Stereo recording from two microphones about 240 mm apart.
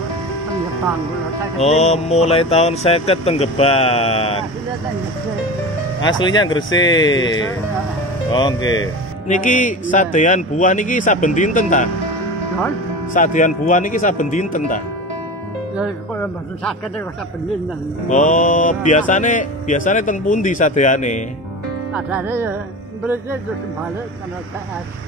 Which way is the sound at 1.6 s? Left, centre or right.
Left.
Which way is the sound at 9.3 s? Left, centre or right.
Left.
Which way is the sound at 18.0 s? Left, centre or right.
Left.